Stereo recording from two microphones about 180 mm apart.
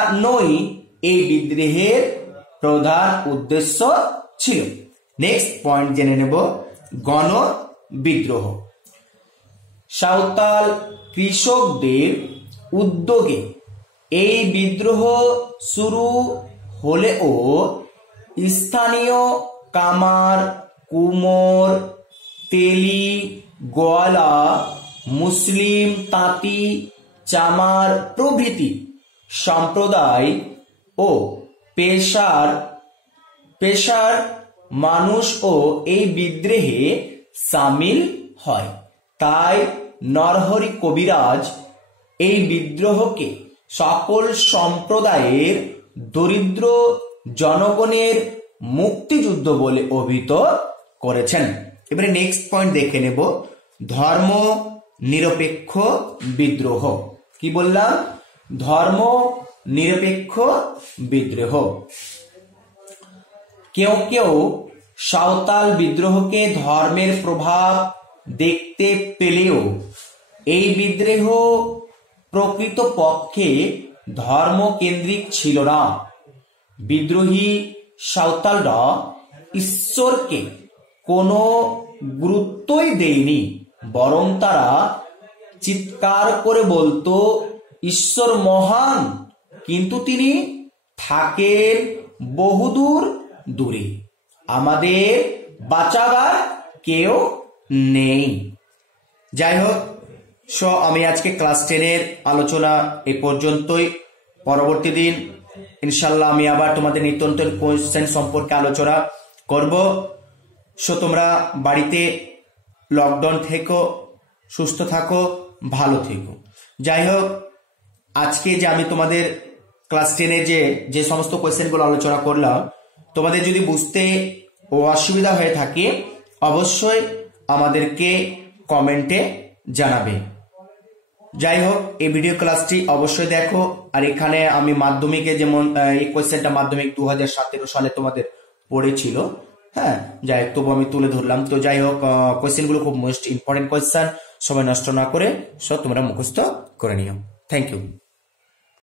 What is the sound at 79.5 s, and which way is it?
Music, 35° left (ahead or behind).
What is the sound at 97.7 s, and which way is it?
Speech, 50° left (ahead or behind).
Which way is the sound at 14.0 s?
40° left (ahead or behind).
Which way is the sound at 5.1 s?
40° left (ahead or behind).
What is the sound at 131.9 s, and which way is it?
Speech, 45° left (ahead or behind).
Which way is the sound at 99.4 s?
45° left (ahead or behind).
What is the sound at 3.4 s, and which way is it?
Speech, 30° left (ahead or behind).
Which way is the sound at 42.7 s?
40° left (ahead or behind).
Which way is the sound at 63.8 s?
35° left (ahead or behind).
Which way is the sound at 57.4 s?
35° left (ahead or behind).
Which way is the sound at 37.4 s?
45° left (ahead or behind).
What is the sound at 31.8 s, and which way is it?
Mantra, 40° left (ahead or behind).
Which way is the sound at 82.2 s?
35° left (ahead or behind).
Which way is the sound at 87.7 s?
35° left (ahead or behind).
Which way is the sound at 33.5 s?
40° left (ahead or behind).